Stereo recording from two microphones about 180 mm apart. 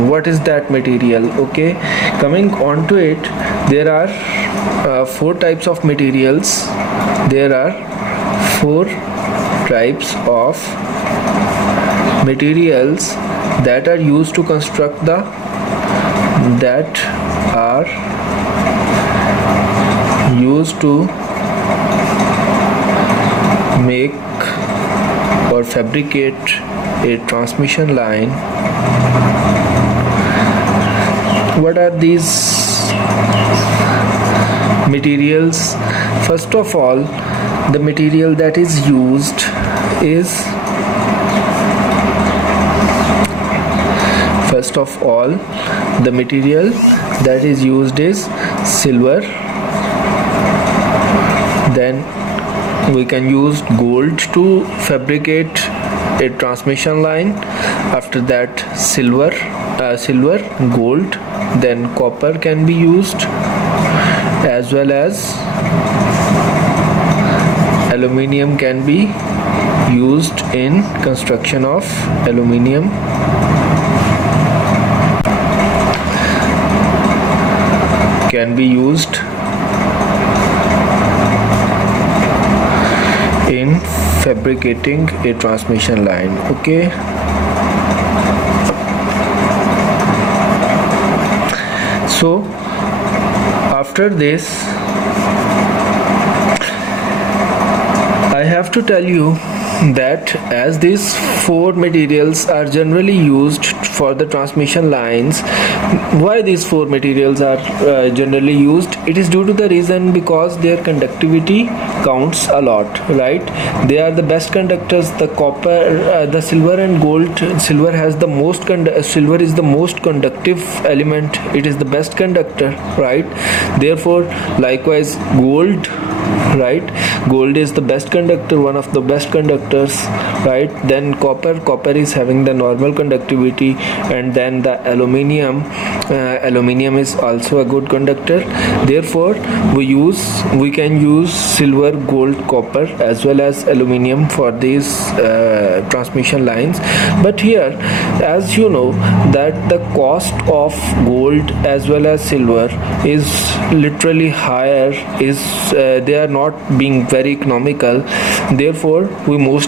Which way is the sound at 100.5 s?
55° right (ahead or behind).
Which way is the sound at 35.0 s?
65° right (ahead or behind).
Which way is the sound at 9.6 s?
65° right (ahead or behind).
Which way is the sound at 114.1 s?
45° right (ahead or behind).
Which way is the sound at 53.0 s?
65° right (ahead or behind).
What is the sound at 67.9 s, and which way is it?
Speech, 65° right (ahead or behind).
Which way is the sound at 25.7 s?
60° right (ahead or behind).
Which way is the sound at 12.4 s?
70° right (ahead or behind).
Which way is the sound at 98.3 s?
60° right (ahead or behind).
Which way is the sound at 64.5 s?
60° right (ahead or behind).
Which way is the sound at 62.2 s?
65° right (ahead or behind).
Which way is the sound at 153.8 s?
45° right (ahead or behind).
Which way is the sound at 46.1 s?
65° right (ahead or behind).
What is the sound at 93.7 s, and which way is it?
Speech, 70° right (ahead or behind).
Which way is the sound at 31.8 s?
70° right (ahead or behind).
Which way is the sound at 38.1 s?
60° right (ahead or behind).